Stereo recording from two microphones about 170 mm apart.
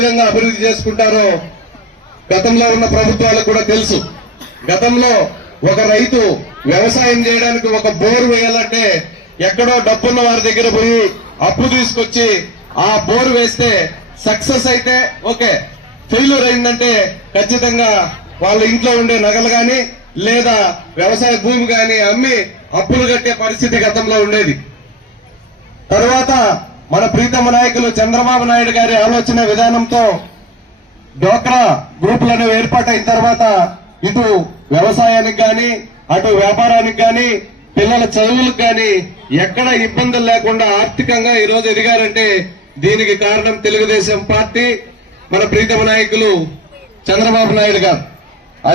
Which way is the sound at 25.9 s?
25° left (ahead or behind).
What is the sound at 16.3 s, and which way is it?
A man's voice, 30° left (ahead or behind).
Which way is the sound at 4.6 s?
60° left (ahead or behind).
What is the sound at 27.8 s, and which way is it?
A man's voice, 40° left (ahead or behind).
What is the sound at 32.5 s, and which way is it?
A man's voice, 15° right (ahead or behind).